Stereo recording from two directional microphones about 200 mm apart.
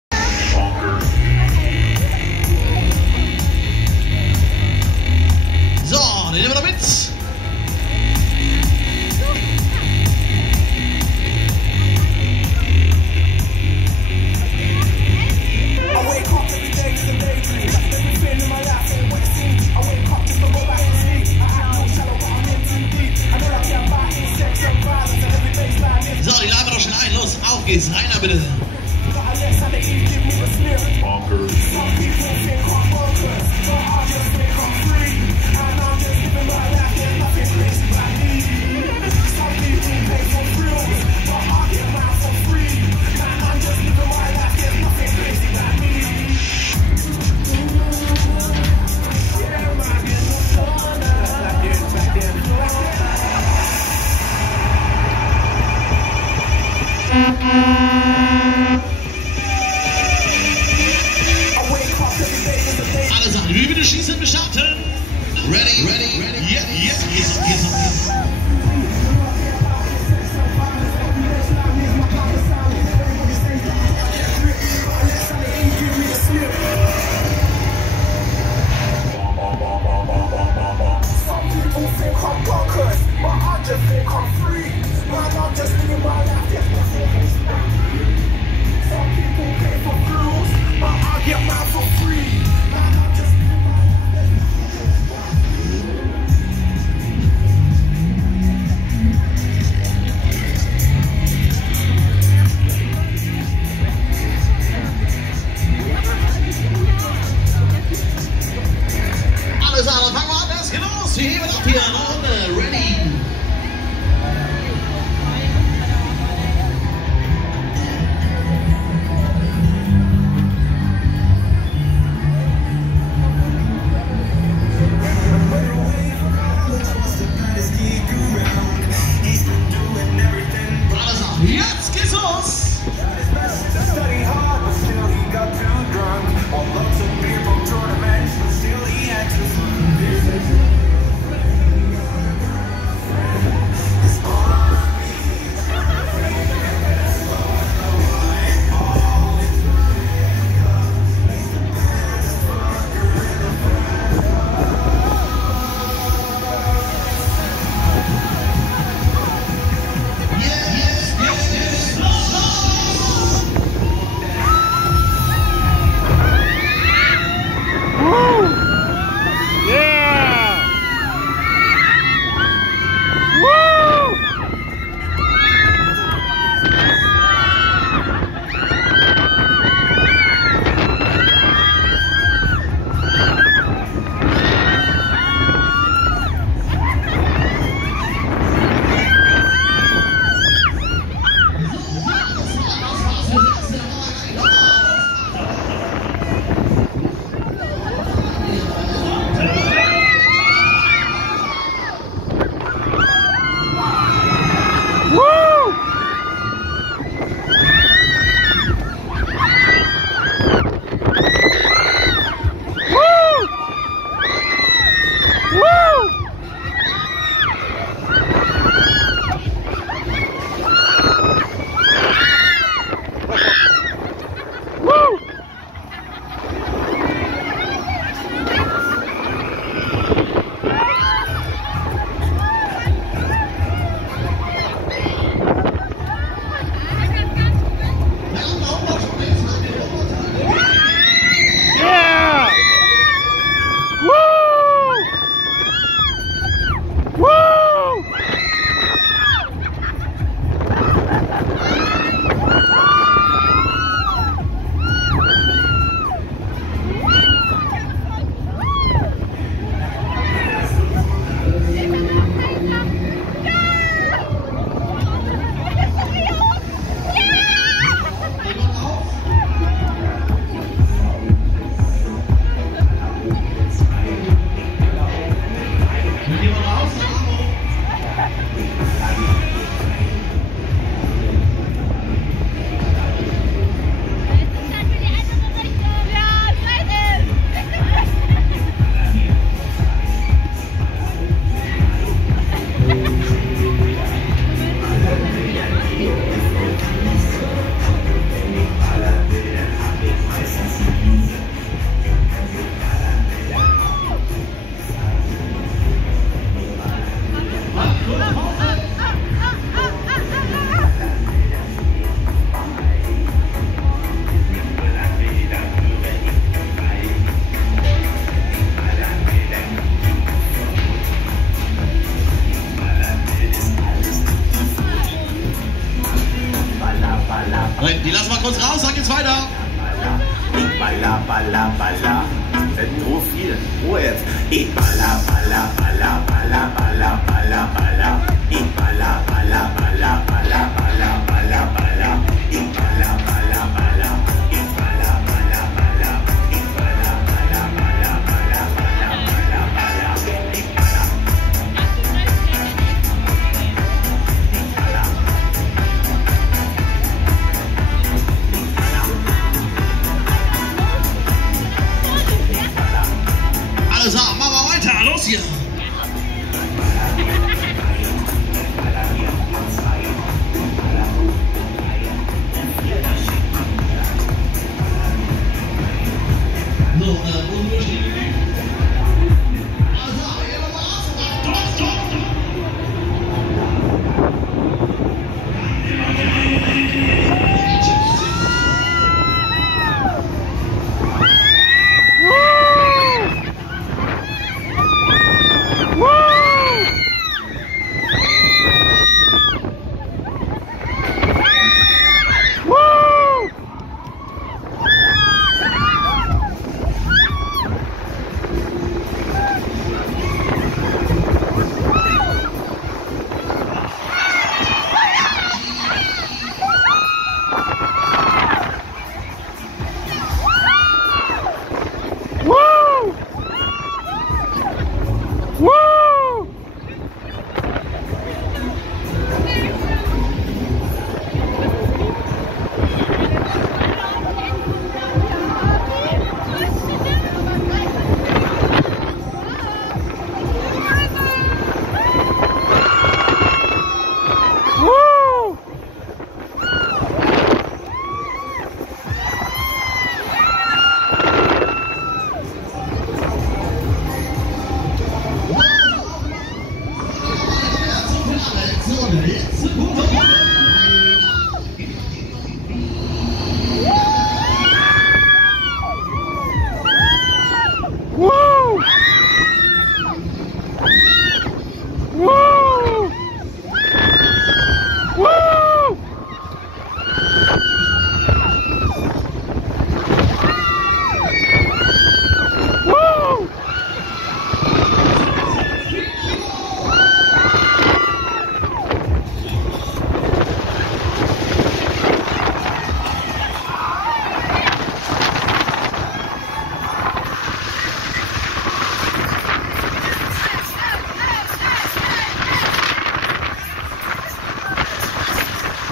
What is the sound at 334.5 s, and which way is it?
Music, 30° right (ahead or behind).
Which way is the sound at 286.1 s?
50° left (ahead or behind).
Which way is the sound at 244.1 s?
Centre (ahead or behind).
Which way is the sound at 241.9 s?
Centre (ahead or behind).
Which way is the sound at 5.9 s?
20° left (ahead or behind).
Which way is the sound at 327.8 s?
30° right (ahead or behind).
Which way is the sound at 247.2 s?
5° left (ahead or behind).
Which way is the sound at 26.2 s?
35° left (ahead or behind).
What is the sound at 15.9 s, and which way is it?
Music, 35° left (ahead or behind).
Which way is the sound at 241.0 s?
45° left (ahead or behind).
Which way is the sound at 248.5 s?
45° left (ahead or behind).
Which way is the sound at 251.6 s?
55° right (ahead or behind).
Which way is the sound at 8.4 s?
20° left (ahead or behind).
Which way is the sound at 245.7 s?
40° left (ahead or behind).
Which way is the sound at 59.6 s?
35° left (ahead or behind).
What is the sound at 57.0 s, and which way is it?
Music, 40° left (ahead or behind).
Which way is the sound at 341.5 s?
40° right (ahead or behind).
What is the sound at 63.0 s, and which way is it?
Music, 35° left (ahead or behind).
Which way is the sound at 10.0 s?
20° left (ahead or behind).